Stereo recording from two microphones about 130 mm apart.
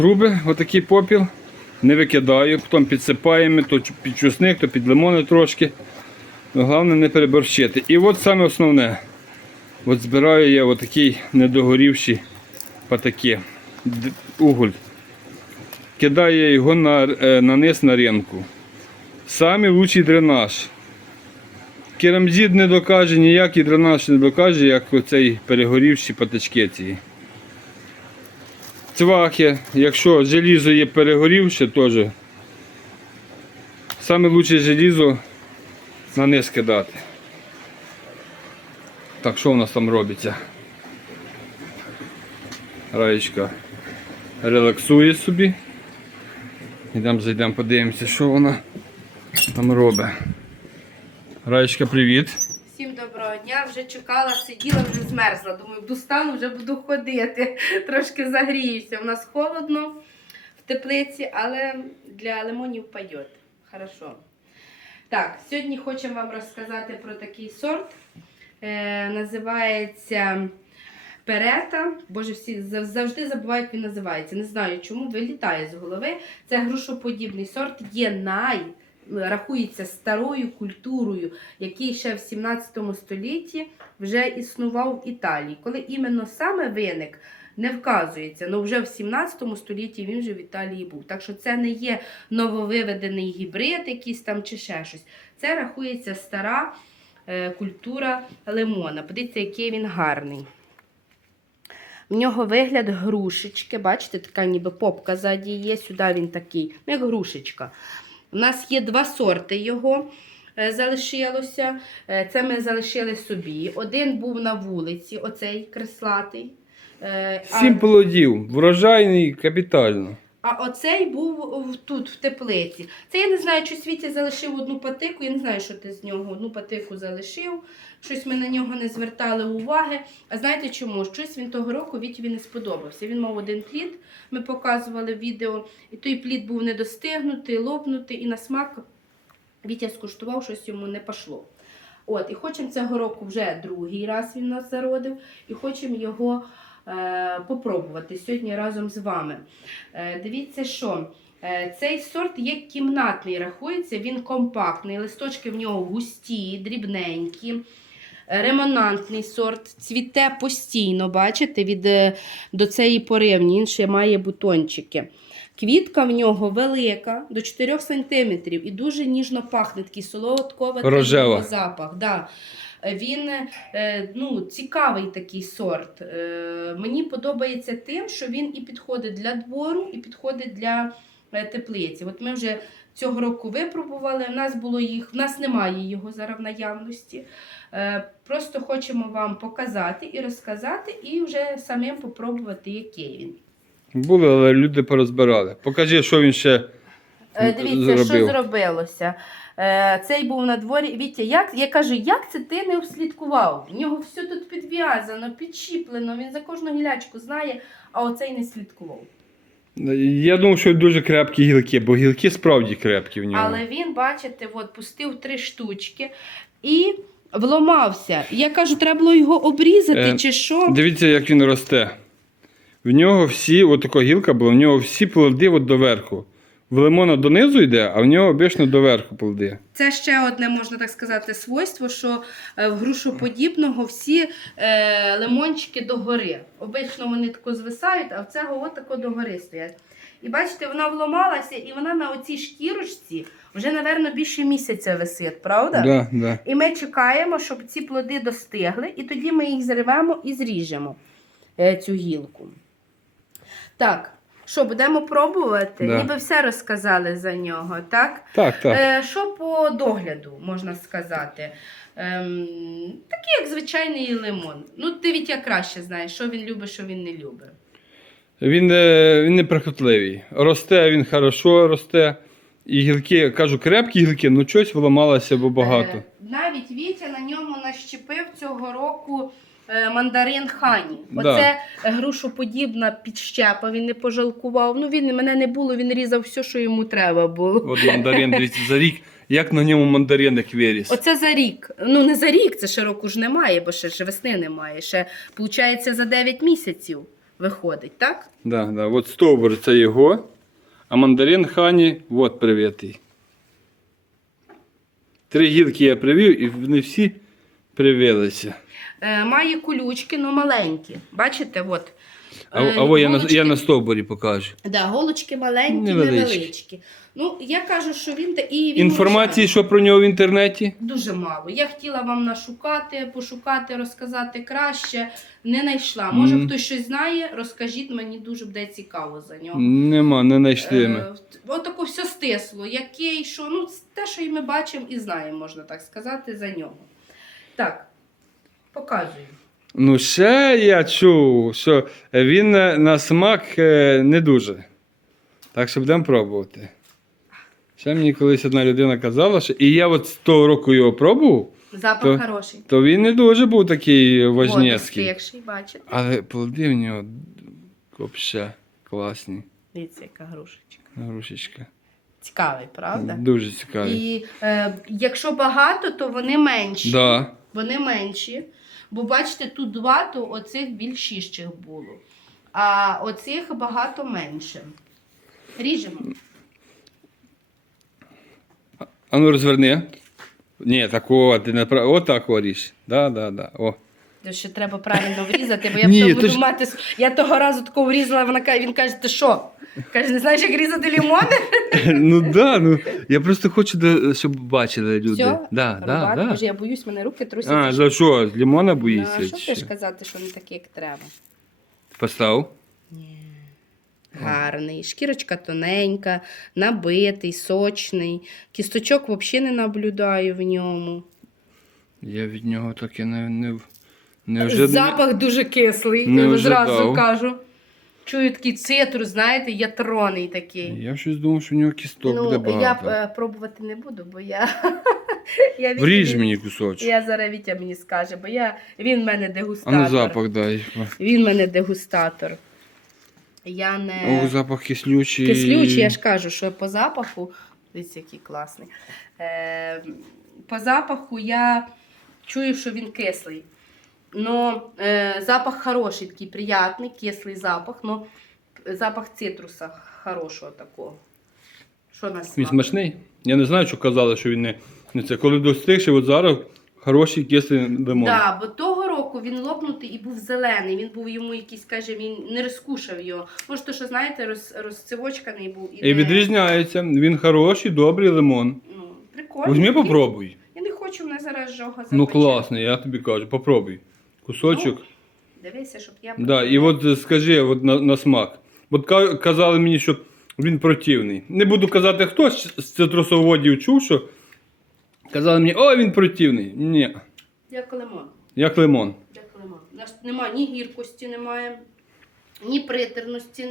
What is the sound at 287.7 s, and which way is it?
Speech, 70° left (ahead or behind).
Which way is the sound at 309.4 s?
90° left.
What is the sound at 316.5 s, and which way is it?
A woman's voice, 70° right (ahead or behind).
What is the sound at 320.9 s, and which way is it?
Speech, 15° right (ahead or behind).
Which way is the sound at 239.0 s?
10° right (ahead or behind).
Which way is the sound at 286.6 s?
90° left.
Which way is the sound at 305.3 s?
5° right (ahead or behind).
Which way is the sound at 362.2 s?
40° left (ahead or behind).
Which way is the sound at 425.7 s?
Centre (ahead or behind).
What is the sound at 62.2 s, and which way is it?
Speech, centre (ahead or behind).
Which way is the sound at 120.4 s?
35° right (ahead or behind).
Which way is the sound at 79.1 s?
15° right (ahead or behind).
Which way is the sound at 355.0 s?
25° left (ahead or behind).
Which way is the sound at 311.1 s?
5° right (ahead or behind).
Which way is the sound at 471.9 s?
10° left (ahead or behind).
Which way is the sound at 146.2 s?
15° right (ahead or behind).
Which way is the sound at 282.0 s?
55° left (ahead or behind).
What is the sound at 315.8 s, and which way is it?
Speech, centre (ahead or behind).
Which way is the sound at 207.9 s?
20° right (ahead or behind).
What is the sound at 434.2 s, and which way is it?
Speech, centre (ahead or behind).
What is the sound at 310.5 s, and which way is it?
A woman's voice, 25° left (ahead or behind).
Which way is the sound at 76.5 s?
15° right (ahead or behind).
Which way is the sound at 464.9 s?
10° left (ahead or behind).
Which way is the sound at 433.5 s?
30° left (ahead or behind).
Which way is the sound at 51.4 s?
5° right (ahead or behind).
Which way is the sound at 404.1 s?
90° left.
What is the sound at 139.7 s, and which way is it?
Speech, 10° right (ahead or behind).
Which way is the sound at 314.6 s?
50° right (ahead or behind).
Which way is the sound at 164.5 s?
40° right (ahead or behind).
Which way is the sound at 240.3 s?
10° right (ahead or behind).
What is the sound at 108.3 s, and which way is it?
Speech, 40° right (ahead or behind).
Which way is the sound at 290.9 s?
70° left (ahead or behind).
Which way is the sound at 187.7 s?
15° right (ahead or behind).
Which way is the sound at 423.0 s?
30° left (ahead or behind).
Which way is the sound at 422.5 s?
30° left (ahead or behind).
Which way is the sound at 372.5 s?
15° right (ahead or behind).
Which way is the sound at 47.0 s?
5° left (ahead or behind).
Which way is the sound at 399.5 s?
45° left (ahead or behind).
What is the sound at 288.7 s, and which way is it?
A man's voice, 5° right (ahead or behind).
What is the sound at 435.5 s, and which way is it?
Speech, 80° left.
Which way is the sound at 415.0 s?
65° left (ahead or behind).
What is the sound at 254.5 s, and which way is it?
Speech, 35° right (ahead or behind).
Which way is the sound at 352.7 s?
5° left (ahead or behind).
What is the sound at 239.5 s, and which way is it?
Speech, 25° right (ahead or behind).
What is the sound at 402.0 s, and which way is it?
Speech, centre (ahead or behind).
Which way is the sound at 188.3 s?
15° right (ahead or behind).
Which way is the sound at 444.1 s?
10° left (ahead or behind).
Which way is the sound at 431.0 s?
60° left (ahead or behind).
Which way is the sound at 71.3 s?
20° right (ahead or behind).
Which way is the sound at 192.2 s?
30° right (ahead or behind).